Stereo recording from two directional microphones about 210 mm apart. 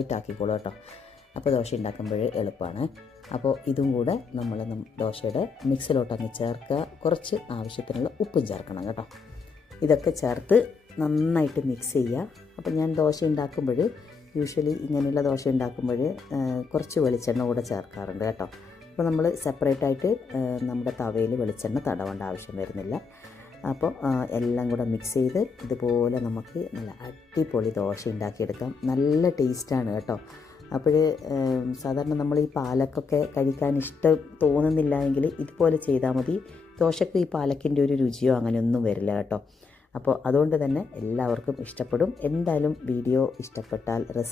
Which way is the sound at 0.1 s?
30° left (ahead or behind).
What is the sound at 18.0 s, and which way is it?
Speech, 15° left (ahead or behind).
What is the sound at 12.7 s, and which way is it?
Speech, 15° left (ahead or behind).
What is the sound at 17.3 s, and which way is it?
Speech, centre (ahead or behind).